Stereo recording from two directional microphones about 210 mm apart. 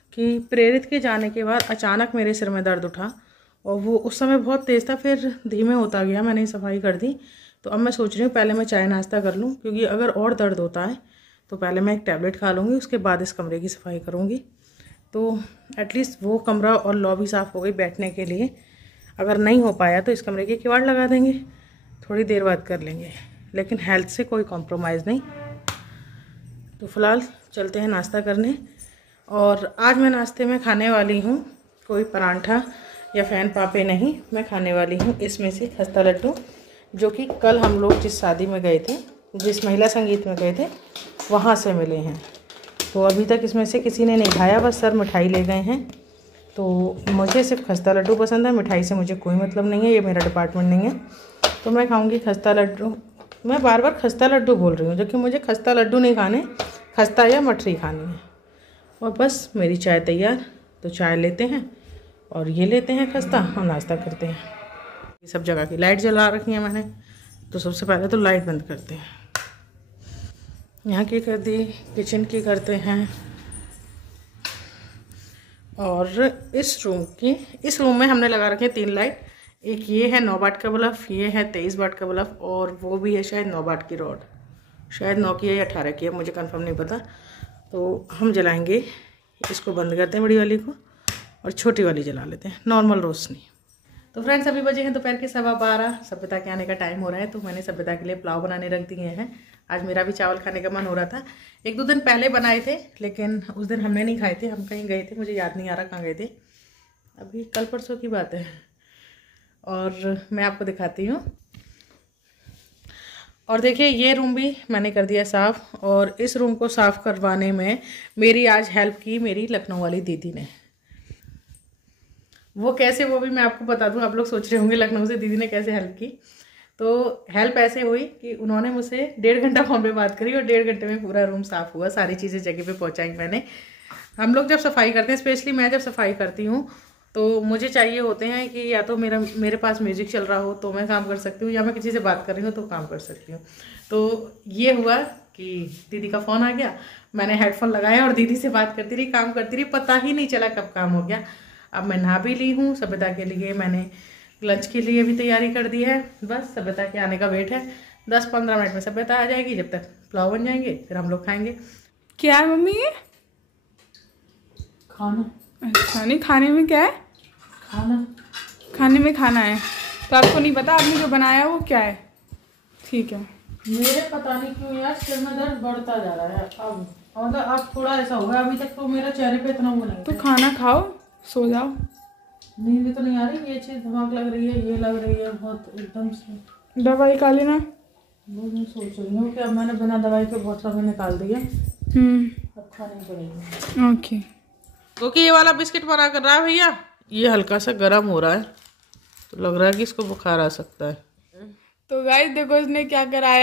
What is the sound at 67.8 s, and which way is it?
A woman's voice, 15° left (ahead or behind).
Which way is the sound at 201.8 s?
35° left (ahead or behind).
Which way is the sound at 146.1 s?
25° left (ahead or behind).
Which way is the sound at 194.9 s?
20° left (ahead or behind).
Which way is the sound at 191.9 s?
5° right (ahead or behind).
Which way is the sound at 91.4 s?
25° left (ahead or behind).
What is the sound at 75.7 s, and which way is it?
A woman's voice, 15° left (ahead or behind).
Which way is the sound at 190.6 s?
20° right (ahead or behind).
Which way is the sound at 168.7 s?
20° left (ahead or behind).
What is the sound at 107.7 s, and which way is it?
A woman's voice, 20° left (ahead or behind).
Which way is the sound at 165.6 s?
20° left (ahead or behind).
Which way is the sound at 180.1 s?
25° left (ahead or behind).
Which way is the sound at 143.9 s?
25° left (ahead or behind).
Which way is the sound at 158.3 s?
25° left (ahead or behind).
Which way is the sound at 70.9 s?
15° left (ahead or behind).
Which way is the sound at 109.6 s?
20° left (ahead or behind).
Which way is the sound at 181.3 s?
25° left (ahead or behind).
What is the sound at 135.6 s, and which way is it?
A woman's voice, 20° left (ahead or behind).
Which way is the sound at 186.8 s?
20° left (ahead or behind).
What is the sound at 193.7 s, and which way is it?
Speech, centre (ahead or behind).